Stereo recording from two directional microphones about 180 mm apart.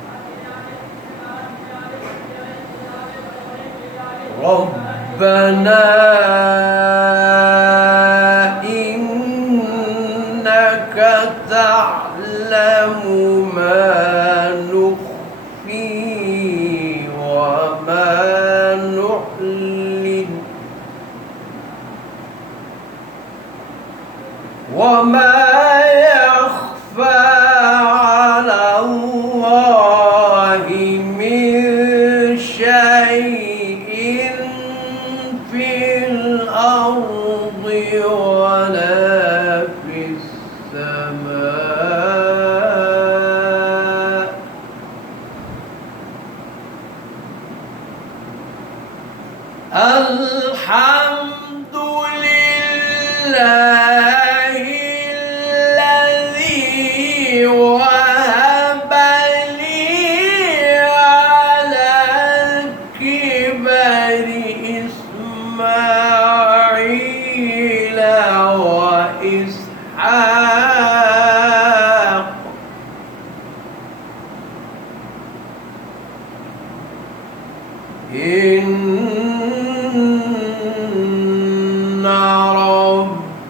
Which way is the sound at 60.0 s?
15° right (ahead or behind).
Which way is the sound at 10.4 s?
15° right (ahead or behind).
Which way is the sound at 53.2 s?
15° right (ahead or behind).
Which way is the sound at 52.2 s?
15° right (ahead or behind).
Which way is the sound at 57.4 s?
15° right (ahead or behind).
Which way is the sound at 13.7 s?
15° right (ahead or behind).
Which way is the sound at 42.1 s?
20° right (ahead or behind).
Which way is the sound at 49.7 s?
20° right (ahead or behind).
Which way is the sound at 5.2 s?
15° right (ahead or behind).